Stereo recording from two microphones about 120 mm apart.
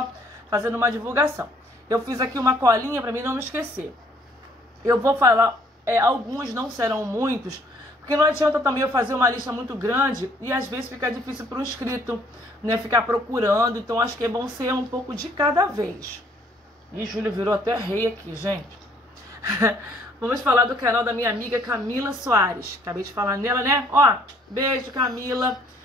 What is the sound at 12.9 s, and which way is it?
A woman's voice, 25° right (ahead or behind).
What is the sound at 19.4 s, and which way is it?
A woman's voice, 25° right (ahead or behind).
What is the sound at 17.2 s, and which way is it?
A woman's voice, 25° right (ahead or behind).